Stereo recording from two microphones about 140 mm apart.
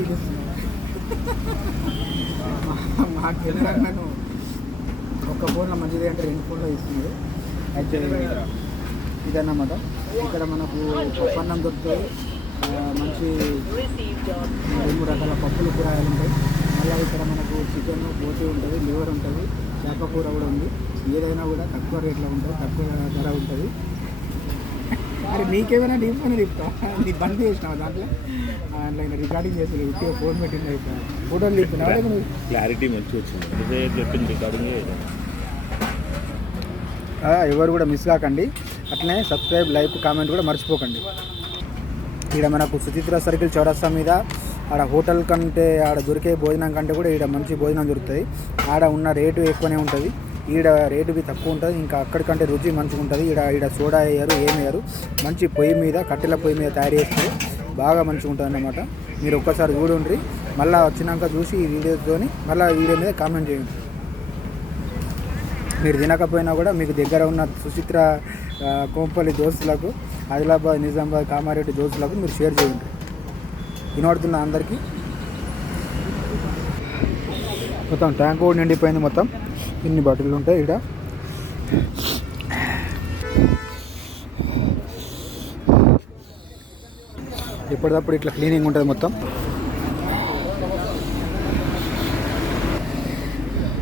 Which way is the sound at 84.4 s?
45° right (ahead or behind).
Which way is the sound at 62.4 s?
20° right (ahead or behind).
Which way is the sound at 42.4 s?
15° right (ahead or behind).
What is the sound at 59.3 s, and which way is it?
Speech, 20° right (ahead or behind).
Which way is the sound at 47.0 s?
15° right (ahead or behind).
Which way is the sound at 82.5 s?
20° right (ahead or behind).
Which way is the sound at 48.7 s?
15° right (ahead or behind).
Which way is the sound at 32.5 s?
50° left (ahead or behind).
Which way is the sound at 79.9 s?
20° right (ahead or behind).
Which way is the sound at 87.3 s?
15° left (ahead or behind).